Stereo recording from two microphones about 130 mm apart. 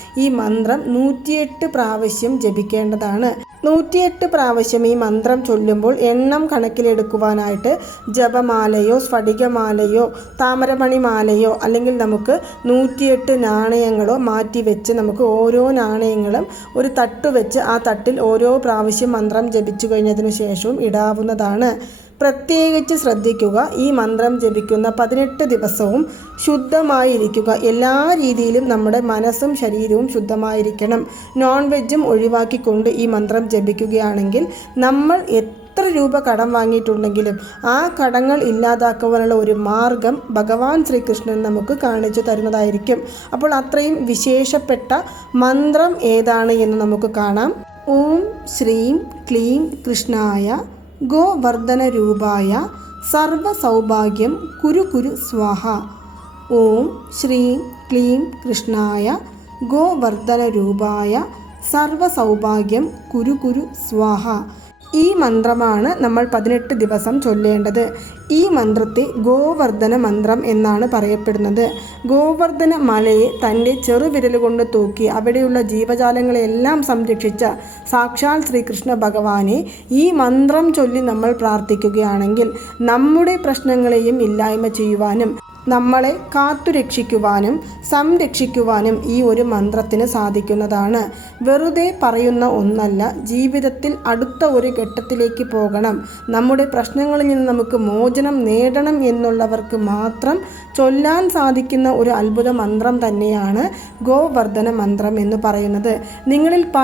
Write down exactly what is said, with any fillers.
ഈ മന്ത്രം നൂറ്റിയെട്ട് പ്രാവശ്യം ജപിക്കേണ്ടതാണ്. നൂറ്റിയെട്ട് പ്രാവശ്യം ഈ മന്ത്രം ചൊല്ലുമ്പോൾ എണ്ണം കണക്കിലെടുക്കുവാനായിട്ട് ജപമാലയോ സ്ഫടികമാലയോ താമരമണിമാലയോ അല്ലെങ്കിൽ നമുക്ക് നൂറ്റിയെട്ട് നാണയങ്ങളോ മാറ്റി വെച്ച് നമുക്ക് ഓരോ നാണയങ്ങളും ഒരു തട്ട് വെച്ച് ആ തട്ടിൽ ഓരോ പ്രാവശ്യം മന്ത്രം ജപിച്ചു കഴിഞ്ഞതിനു ശേഷവും ഇടാവുന്നതാണ്. പ്രത്യേകിച്ച് ശ്രദ്ധിക്കുക, ഈ മന്ത്രം ജപിക്കുന്ന പതിനെട്ട് ദിവസവും ശുദ്ധമായിരിക്കുക. എല്ലാ രീതിയിലും നമ്മുടെ മനസ്സും ശരീരവും ശുദ്ധമായിരിക്കണം. നോൺ വെജും ഒഴിവാക്കിക്കൊണ്ട് ഈ മന്ത്രം ജപിക്കുകയാണെങ്കിൽ നമ്മൾ എത്ര രൂപ കടം വാങ്ങിയിട്ടുണ്ടെങ്കിലും ആ കടങ്ങൾ ഇല്ലാതാക്കുവാനുള്ള ഒരു മാർഗം ഭഗവാൻ ശ്രീകൃഷ്ണൻ നമുക്ക് കാണിച്ചു തരുന്നതായിരിക്കും. അപ്പോൾ അത്രയും വിശേഷപ്പെട്ട മന്ത്രം ഏതാണ് എന്ന് നമുക്ക് കാണാം. ഓം ശ്രീം ക്ലീം കൃഷ്ണായ ഗോവർദ്ധന രൂപായ സർവ സൗഭാഗ്യം കുരു കുരു സ്വാഹ. ഓം ശ്രീം ക്ലീം കൃഷ്ണായ ഗോവർദ്ധന രൂപായ സർവ സൗഭാഗ്യം കുരു കുരു സ്വാഹ. ഈ മന്ത്രമാണ് നമ്മൾ പതിനെട്ട് ദിവസം ചൊല്ലേണ്ടത്. ഈ മന്ത്രത്തെ ഗോവർദ്ധന മന്ത്രം എന്നാണ് പറയപ്പെടുന്നത്. ഗോവർദ്ധന മലയെ തൻ്റെ ചെറുവിരലുകൊണ്ട് തൂക്കി അവിടെയുള്ള ജീവജാലങ്ങളെല്ലാം സംരക്ഷിച്ച സാക്ഷാൽ ശ്രീകൃഷ്ണ ഭഗവാനെ ഈ മന്ത്രം ചൊല്ലി നമ്മൾ പ്രാർത്ഥിക്കുകയാണെങ്കിൽ നമ്മുടെ പ്രശ്നങ്ങളെയും ഇല്ലായ്മ ചെയ്യുവാനും നമ്മളെ കാത്തുരക്ഷിക്കുവാനും സംരക്ഷിക്കുവാനും ഈ ഒരു മന്ത്രത്തിന് സാധിക്കുന്നതാണ്. വെറുതെ പറയുന്ന ഒന്നല്ല, ജീവിതത്തിൽ അടുത്ത ഒരു ഘട്ടത്തിലേക്ക് പോകണം, നമ്മുടെ പ്രശ്നങ്ങളിൽ നിന്ന് നമുക്ക് മോചനം നേടണം എന്നുള്ളവർക്ക് മാത്രം ചൊല്ലാൻ സാധിക്കുന്ന ഒരു അത്ഭുത മന്ത്രം തന്നെയാണ് ഗോവർദ്ധന മന്ത്രം എന്ന് പറയുന്നത്. നിങ്ങളിൽ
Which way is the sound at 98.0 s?
15° right (ahead or behind).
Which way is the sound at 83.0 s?
Centre (ahead or behind).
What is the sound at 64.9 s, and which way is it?
A child's voice, 20° right (ahead or behind).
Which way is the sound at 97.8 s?
Centre (ahead or behind).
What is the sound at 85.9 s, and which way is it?
A woman's voice, 25° right (ahead or behind).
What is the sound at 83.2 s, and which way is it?
A woman's voice, 15° right (ahead or behind).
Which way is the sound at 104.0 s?
15° right (ahead or behind).